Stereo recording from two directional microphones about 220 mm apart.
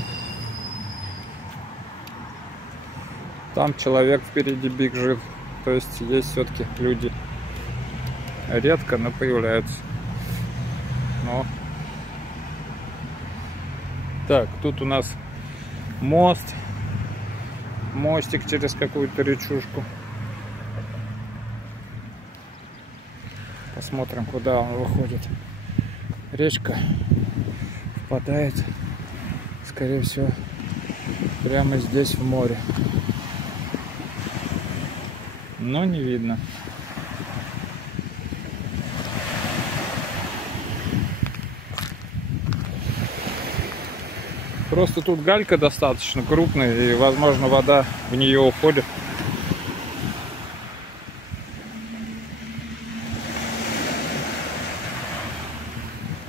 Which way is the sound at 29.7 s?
15° right (ahead or behind).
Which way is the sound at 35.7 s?
25° right (ahead or behind).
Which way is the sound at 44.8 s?
25° right (ahead or behind).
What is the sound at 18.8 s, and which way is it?
Speech, 10° right (ahead or behind).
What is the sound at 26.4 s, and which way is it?
Speech, 20° right (ahead or behind).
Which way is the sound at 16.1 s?
5° right (ahead or behind).